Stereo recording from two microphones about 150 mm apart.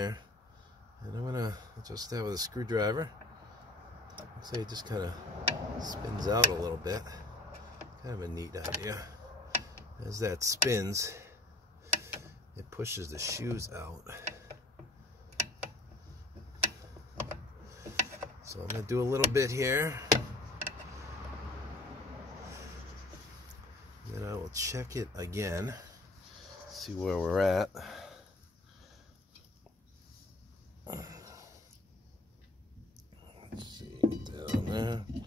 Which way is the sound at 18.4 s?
20° right (ahead or behind).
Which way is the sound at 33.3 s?
30° right (ahead or behind).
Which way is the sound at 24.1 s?
20° right (ahead or behind).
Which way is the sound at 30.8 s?
25° right (ahead or behind).